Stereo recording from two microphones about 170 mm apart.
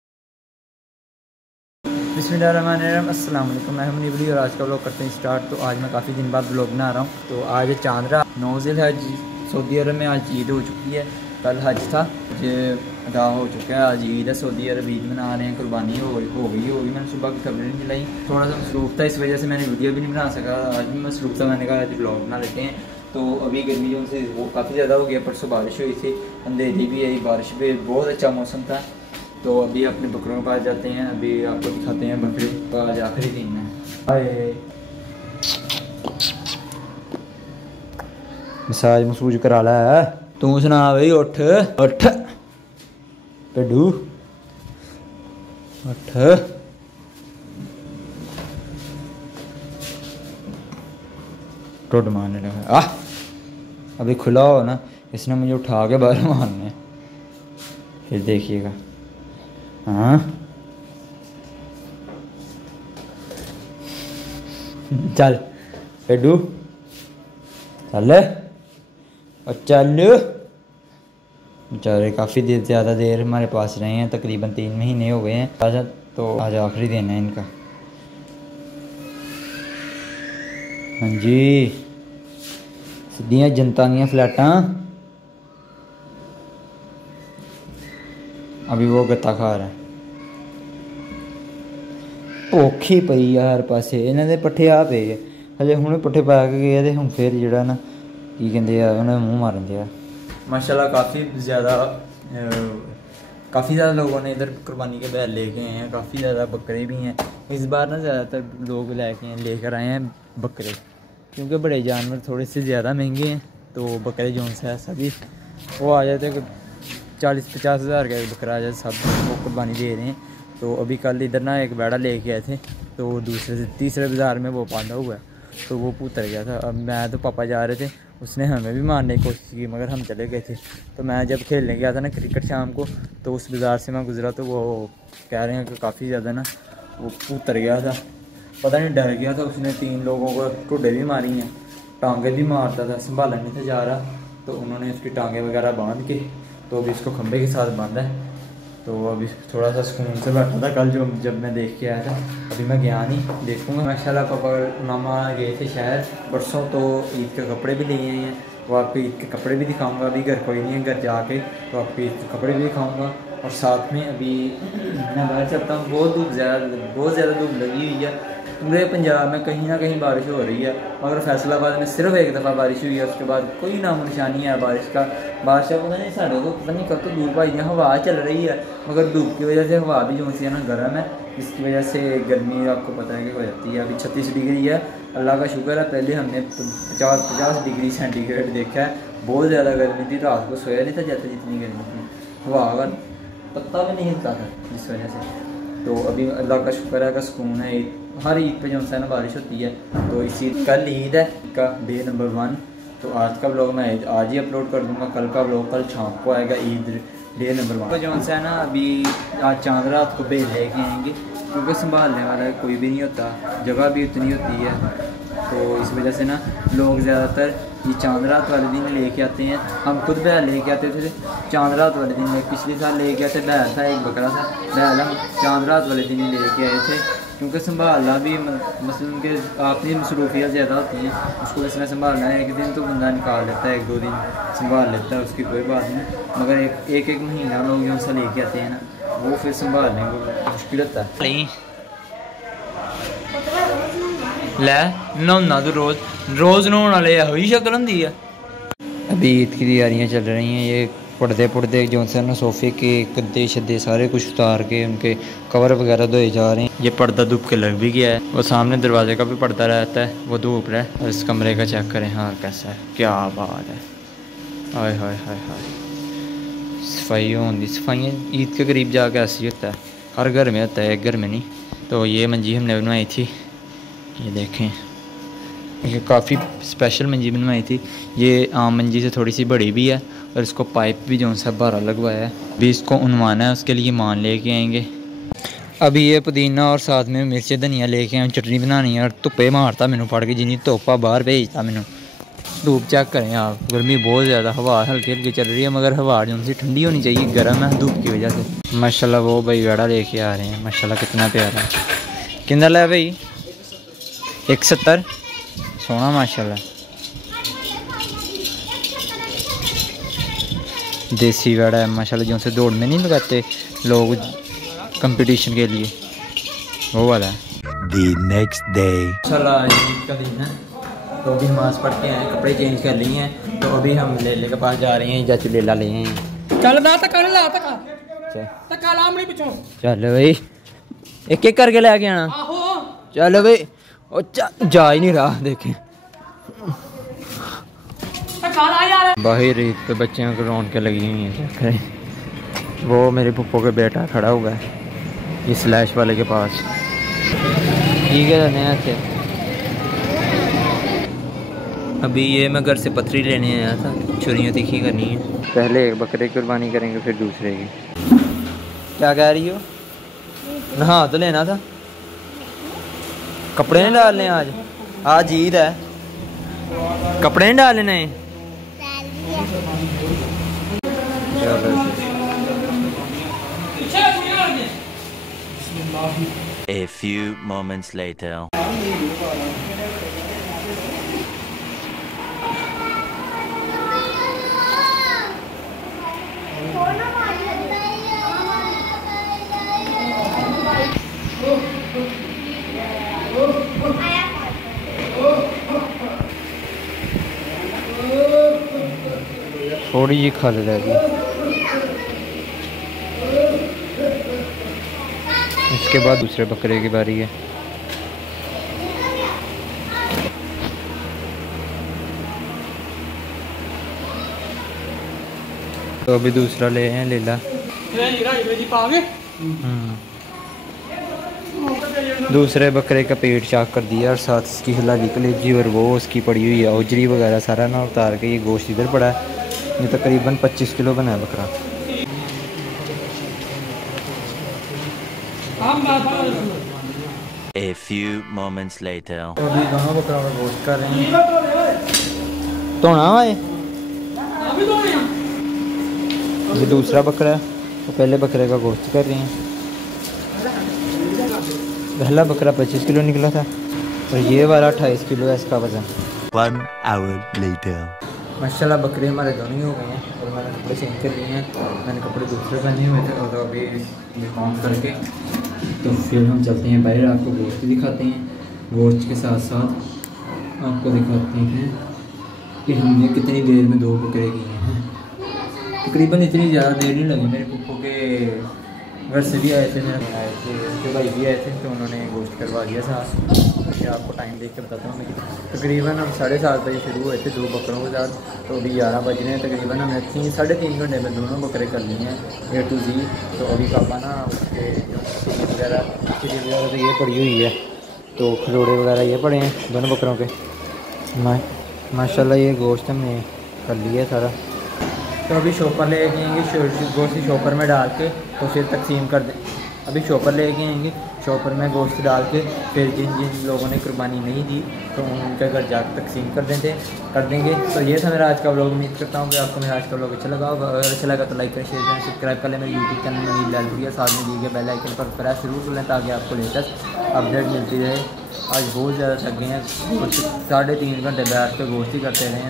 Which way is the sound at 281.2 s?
20° right (ahead or behind).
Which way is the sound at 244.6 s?
5° right (ahead or behind).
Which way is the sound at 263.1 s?
10° left (ahead or behind).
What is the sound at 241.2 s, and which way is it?
A man's voice, 5° right (ahead or behind).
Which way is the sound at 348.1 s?
10° right (ahead or behind).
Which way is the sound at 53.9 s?
Centre (ahead or behind).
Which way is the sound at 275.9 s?
5° left (ahead or behind).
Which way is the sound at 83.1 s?
5° right (ahead or behind).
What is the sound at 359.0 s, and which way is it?
Speech, 10° right (ahead or behind).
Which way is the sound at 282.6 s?
Centre (ahead or behind).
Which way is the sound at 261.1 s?
5° left (ahead or behind).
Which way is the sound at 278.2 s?
10° right (ahead or behind).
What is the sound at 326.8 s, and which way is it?
Speech, 85° right.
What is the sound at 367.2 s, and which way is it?
Speech, 10° right (ahead or behind).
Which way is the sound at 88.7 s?
Centre (ahead or behind).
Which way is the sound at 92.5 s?
Centre (ahead or behind).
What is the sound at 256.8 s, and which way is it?
Speech, 5° right (ahead or behind).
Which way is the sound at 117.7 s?
25° right (ahead or behind).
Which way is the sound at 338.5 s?
5° right (ahead or behind).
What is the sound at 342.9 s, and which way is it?
Speech, 15° right (ahead or behind).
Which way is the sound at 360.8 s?
10° right (ahead or behind).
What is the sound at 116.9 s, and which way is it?
Speech, 10° right (ahead or behind).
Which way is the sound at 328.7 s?
65° right (ahead or behind).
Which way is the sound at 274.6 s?
5° right (ahead or behind).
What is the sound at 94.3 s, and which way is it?
A man's voice, 15° right (ahead or behind).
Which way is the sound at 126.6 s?
15° right (ahead or behind).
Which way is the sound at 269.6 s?
5° left (ahead or behind).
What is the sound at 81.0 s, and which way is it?
Speech, 5° right (ahead or behind).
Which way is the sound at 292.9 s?
25° right (ahead or behind).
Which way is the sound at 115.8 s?
25° right (ahead or behind).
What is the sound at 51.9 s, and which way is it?
A man's voice, 5° right (ahead or behind).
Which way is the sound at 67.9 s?
15° right (ahead or behind).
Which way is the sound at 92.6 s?
5° right (ahead or behind).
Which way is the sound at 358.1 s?
15° left (ahead or behind).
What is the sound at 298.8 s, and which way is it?
Speech, 5° left (ahead or behind).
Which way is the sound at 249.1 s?
10° right (ahead or behind).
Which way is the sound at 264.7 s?
Centre (ahead or behind).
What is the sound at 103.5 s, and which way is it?
A man's voice, 10° right (ahead or behind).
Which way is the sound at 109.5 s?
15° right (ahead or behind).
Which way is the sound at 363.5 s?
10° right (ahead or behind).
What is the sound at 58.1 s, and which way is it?
Speech, 10° right (ahead or behind).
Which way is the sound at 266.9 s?
Centre (ahead or behind).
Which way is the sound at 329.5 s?
10° right (ahead or behind).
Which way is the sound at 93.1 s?
25° right (ahead or behind).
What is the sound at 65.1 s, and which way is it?
Speech, 5° right (ahead or behind).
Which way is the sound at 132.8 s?
Centre (ahead or behind).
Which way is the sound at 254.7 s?
5° right (ahead or behind).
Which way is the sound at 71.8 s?
Centre (ahead or behind).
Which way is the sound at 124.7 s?
5° right (ahead or behind).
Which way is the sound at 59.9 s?
10° right (ahead or behind).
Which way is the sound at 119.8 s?
15° right (ahead or behind).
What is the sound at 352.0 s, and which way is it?
Speech, 5° right (ahead or behind).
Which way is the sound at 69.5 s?
Centre (ahead or behind).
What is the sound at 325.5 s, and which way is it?
Speech, 10° right (ahead or behind).